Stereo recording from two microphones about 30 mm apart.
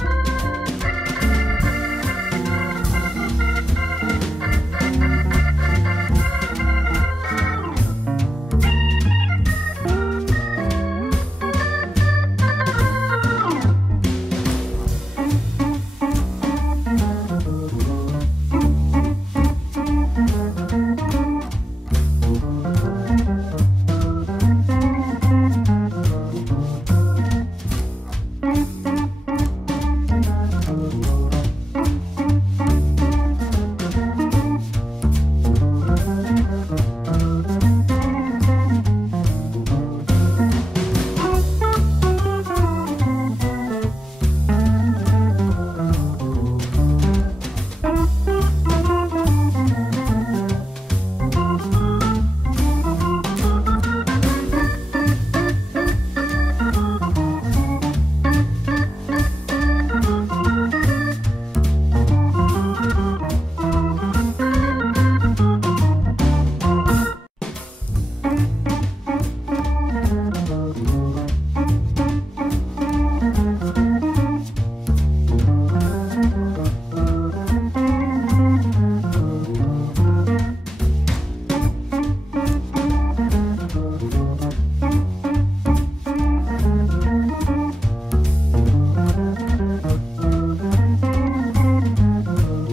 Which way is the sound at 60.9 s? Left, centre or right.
Centre.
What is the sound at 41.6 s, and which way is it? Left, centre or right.
Music, centre.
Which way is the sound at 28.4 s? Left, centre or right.
Centre.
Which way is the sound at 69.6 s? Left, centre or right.
Centre.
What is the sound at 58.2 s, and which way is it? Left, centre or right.
Organ, centre.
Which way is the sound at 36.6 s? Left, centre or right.
Centre.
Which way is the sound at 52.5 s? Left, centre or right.
Centre.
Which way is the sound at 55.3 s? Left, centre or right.
Centre.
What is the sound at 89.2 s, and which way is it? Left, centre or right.
Organ, centre.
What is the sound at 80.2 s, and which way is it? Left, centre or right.
Music, centre.